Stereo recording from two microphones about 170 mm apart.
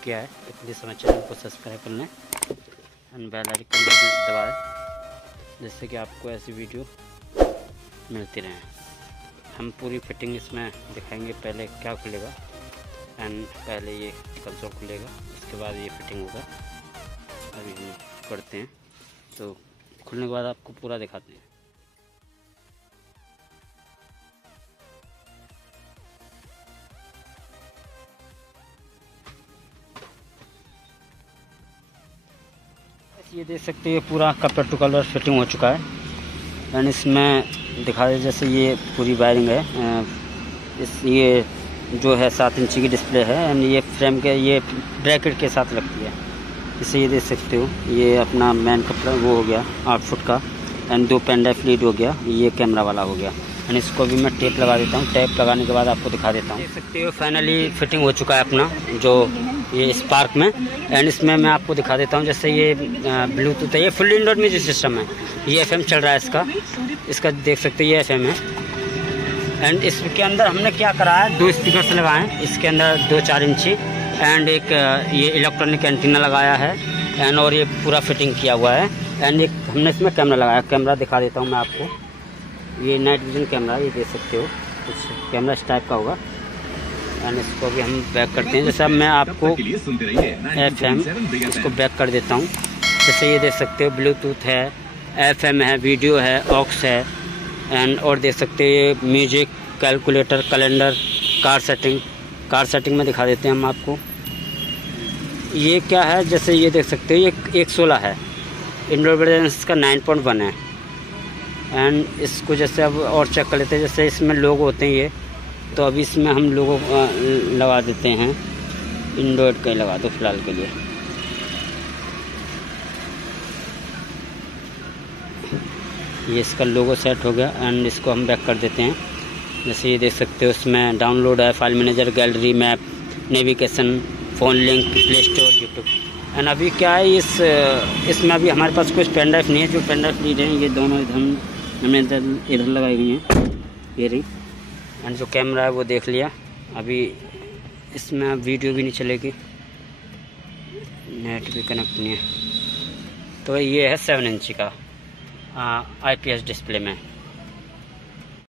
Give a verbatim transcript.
किया है तो प्लीज़ हमारे चैनल को सब्सक्राइब कर लें एंड बेल आइकन को दबाएं जिससे कि आपको ऐसी वीडियो मिलती रहे। हम पूरी फिटिंग इसमें दिखाएंगे, पहले क्या खुलेगा एंड पहले ये कंसोल खुलेगा, उसके बाद ये फिटिंग होगा। अभी हम करते हैं तो खुलने के बाद आपको पूरा दिखाते हैं। ये देख सकते हैं पूरा कलर टू कलर फिटिंग हो चुका है एंड इसमें दिखा दे जैसे ये पूरी वायरिंग है। इस ये जो है सात इंची की डिस्प्ले है एंड ये फ्रेम के ये ब्रैकेट के साथ लगती है। इसे ये देख सकते हो ये अपना मेन कपड़ा वो हो गया आठ फुट का एंड दो पेन ड्राइव लीड हो गया, ये कैमरा वाला हो गया एंड इसको भी मैं टेप लगा देता हूँ। टेप लगाने के बाद आपको दिखा देता हूँ। देख सकते हो फाइनली फिटिंग हो चुका है अपना जो ये स्पार्क में एंड इसमें मैं आपको दिखा देता हूँ। जैसे ये ब्लूटूथ है, ये फुल इंडोर म्यूजिक सिस्टम है, ये एफएम चल रहा है इसका इसका देख सकते हो ये एफएम है एंड इसके अंदर हमने क्या करा है दो स्पीकर से लगाए हैं। इसके अंदर दो चार इंची एंड एक ये इलेक्ट्रॉनिक एंटीना लगाया है एंड और ये पूरा फिटिंग किया हुआ है एंड एक हमने इसमें कैमरा लगाया। कैमरा दिखा देता हूँ मैं आपको, ये नाइट विजन कैमरा ये देख सकते हो, कुछ कैमरा इस टाइप का होगा एंड इसको भी हम बैक करते हैं। जैसे अब मैं आपको एफ एम इसको बैक कर देता हूँ। जैसे ये देख सकते हो ब्लूटूथ है, एफ एम है, वीडियो है, ऑक्स है एंड और देख सकते हो ये music, calculator, calendar, car setting. Car setting में दिखा देते हैं हम आपको। ये क्या है जैसे ये देख सकते हो ये एक सोलह है, इंडोर वर्जन इसका नाइन पॉइंट वन है एंड इसको जैसे अब और चेक कर लेते हैं। जैसे इसमें लोगो होते हैं ये, तो अभी इसमें हम लोगो लगा देते हैं। इंडोर का लगा दो फिलहाल के लिए। ये इसका लोगो सेट हो गया एंड इसको हम बैक कर देते हैं। जैसे ये देख सकते हो इसमें डाउनलोड है, file manager, gallery, map, navigation, phone link, play store, YouTube and अभी क्या है इस इसमें अभी हमारे पास कुछ पेन ड्राइव नहीं है। जो पेन ड्राइव लीड है ये दोनों इधर हमने इधर इधर लगाई हुई हैं ये रही एंड जो कैमरा है वो देख लिया। अभी इसमें वीडियो भी नहीं चलेगी, नेट भी कनेक्ट नहीं है। तो ये है सेवन इंची का आई पी एस डिस्प्ले में।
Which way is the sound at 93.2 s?
25° left (ahead or behind).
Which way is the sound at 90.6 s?
25° left (ahead or behind).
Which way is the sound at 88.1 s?
25° left (ahead or behind).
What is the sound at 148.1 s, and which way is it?
Speech, 5° right (ahead or behind).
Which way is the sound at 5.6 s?
20° left (ahead or behind).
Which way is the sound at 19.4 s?
15° left (ahead or behind).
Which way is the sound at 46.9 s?
20° left (ahead or behind).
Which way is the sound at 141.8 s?
30° right (ahead or behind).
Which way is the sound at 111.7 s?
25° left (ahead or behind).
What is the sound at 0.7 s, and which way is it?
Speech, 20° left (ahead or behind).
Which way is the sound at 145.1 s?
15° left (ahead or behind).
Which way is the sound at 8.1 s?
5° left (ahead or behind).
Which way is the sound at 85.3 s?
15° left (ahead or behind).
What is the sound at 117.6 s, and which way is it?
Speech, 40° left (ahead or behind).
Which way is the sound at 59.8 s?
30° left (ahead or behind).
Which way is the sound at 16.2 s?
Centre (ahead or behind).